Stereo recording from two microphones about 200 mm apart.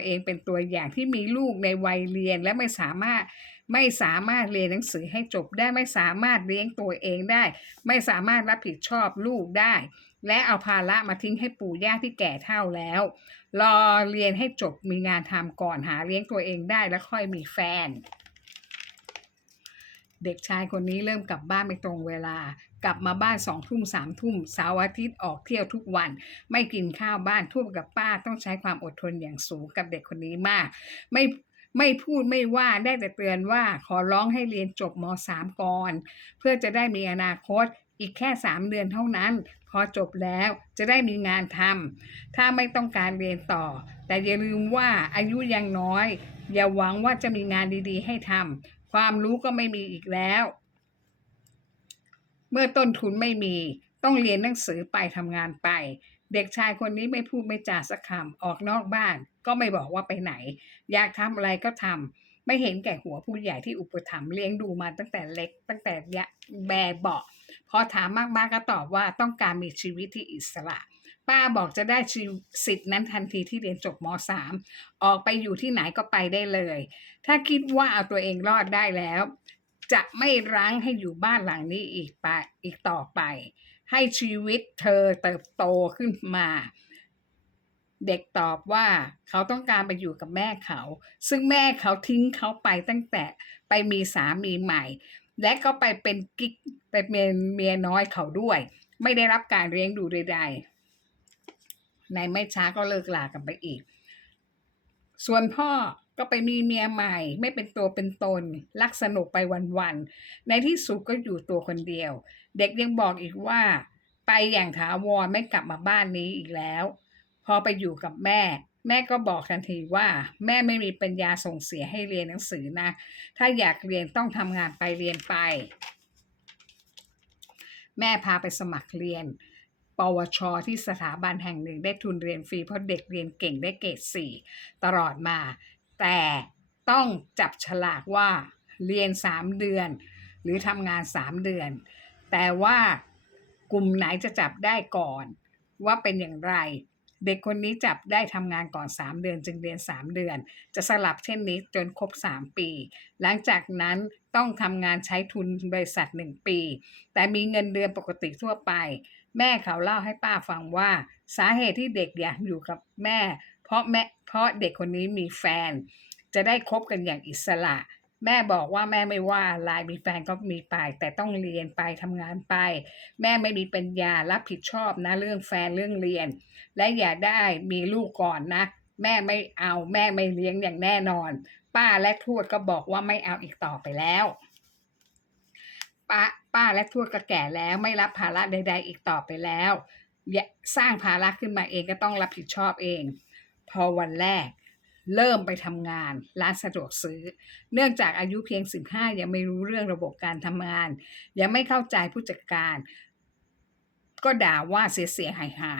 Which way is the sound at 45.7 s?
30° left (ahead or behind).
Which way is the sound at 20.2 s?
30° left (ahead or behind).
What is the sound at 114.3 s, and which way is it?
Speech, 30° left (ahead or behind).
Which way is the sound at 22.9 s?
30° left (ahead or behind).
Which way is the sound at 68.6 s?
30° left (ahead or behind).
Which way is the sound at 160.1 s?
30° left (ahead or behind).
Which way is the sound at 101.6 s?
25° left (ahead or behind).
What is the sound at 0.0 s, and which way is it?
Speech, 25° left (ahead or behind).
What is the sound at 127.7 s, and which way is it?
Speech, 30° left (ahead or behind).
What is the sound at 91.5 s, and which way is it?
Speech, 25° left (ahead or behind).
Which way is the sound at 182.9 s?
30° left (ahead or behind).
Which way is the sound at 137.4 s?
30° left (ahead or behind).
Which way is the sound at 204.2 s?
30° left (ahead or behind).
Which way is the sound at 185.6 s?
30° left (ahead or behind).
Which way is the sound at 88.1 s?
25° left (ahead or behind).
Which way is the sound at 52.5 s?
35° left (ahead or behind).